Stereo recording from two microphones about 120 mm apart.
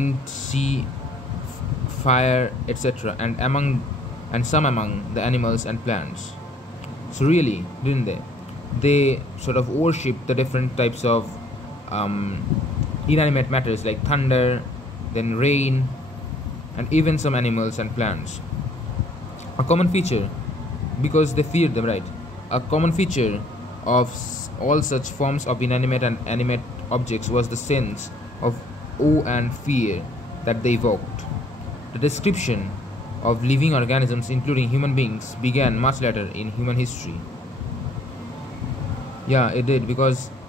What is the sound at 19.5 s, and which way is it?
Speech, 60° left (ahead or behind).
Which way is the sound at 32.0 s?
65° left (ahead or behind).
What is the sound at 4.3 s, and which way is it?
Speech, 85° left.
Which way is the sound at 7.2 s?
75° left (ahead or behind).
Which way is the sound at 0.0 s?
80° left.